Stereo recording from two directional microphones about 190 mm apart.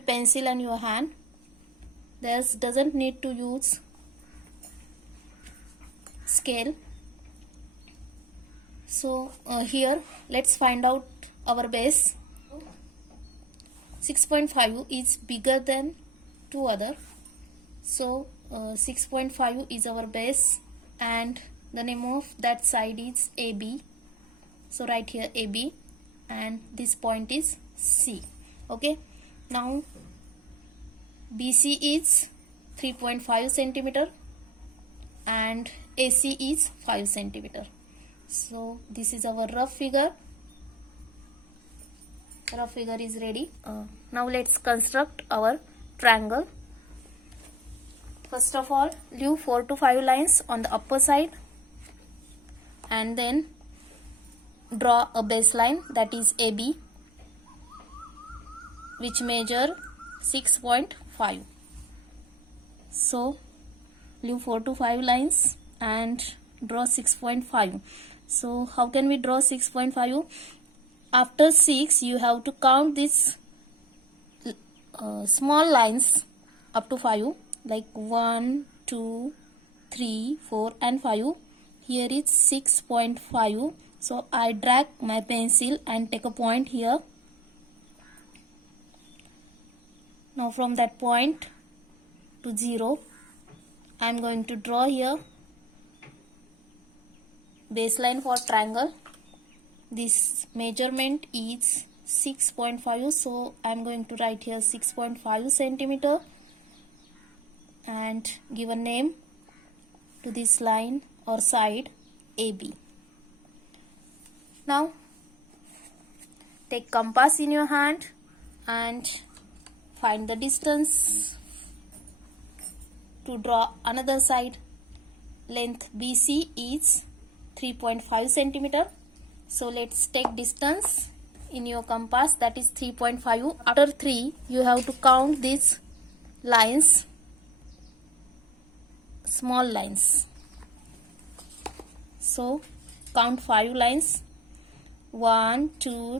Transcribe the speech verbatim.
pencil in your hand. This doesn't need to use scale. So uh, here let's find out our base. six point five is bigger than two other, so uh, six point five is our base, and the name of that side is A B. So right here A B, and this point is C. Okay, now B C is three point five centimeter and A C is five centimeter. So this is our rough figure. Rough figure is ready. Uh, now let's construct our triangle. First of all, leave four to five lines on the upper side, and then draw a baseline, that is A B, which measure six point five. So leave four to five lines and draw six point five. So how can we draw six point five? After six, you have to count these uh, small lines up to five, like one, two, three, four and five. Here is six point five. So I drag my pencil and take a point here. Now from that point to zero, I am going to draw here baseline for triangle. This measurement is six point five, so I am going to write here six point five centimeter and give a name to this line or side A B. Now take compass in your hand and find the distance to draw another side. Length B C is three point five centimeter. So let's take distance in your compass, that is three point five. After three, you have to count these lines, small lines. So count five lines. one, two,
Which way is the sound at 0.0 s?
35° right (ahead or behind).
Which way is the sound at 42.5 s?
50° right (ahead or behind).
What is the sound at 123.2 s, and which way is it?
Speech, 35° right (ahead or behind).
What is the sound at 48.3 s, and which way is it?
A woman's voice, 15° right (ahead or behind).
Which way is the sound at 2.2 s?
40° right (ahead or behind).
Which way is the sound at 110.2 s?
40° right (ahead or behind).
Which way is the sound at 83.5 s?
35° right (ahead or behind).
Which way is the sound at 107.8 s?
40° right (ahead or behind).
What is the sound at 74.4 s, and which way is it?
A woman's voice, 25° right (ahead or behind).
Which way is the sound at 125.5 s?
30° right (ahead or behind).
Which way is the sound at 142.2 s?
30° right (ahead or behind).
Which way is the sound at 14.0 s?
45° right (ahead or behind).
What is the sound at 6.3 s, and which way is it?
A woman's voice, 45° right (ahead or behind).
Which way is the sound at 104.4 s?
40° right (ahead or behind).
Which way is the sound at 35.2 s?
45° right (ahead or behind).